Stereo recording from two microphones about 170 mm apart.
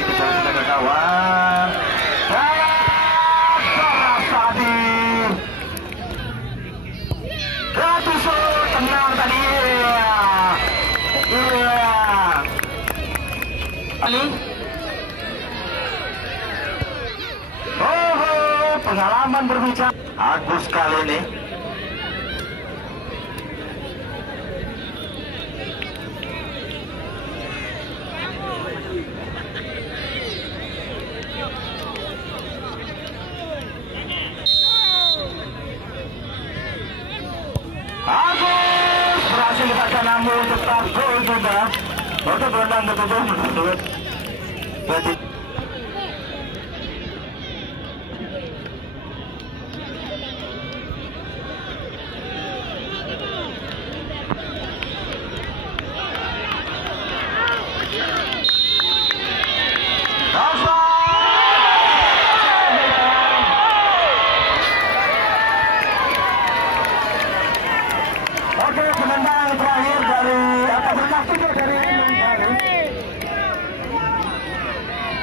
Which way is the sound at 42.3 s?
30° right (ahead or behind).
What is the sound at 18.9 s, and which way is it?
A man's voice, 30° right (ahead or behind).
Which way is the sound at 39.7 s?
35° right (ahead or behind).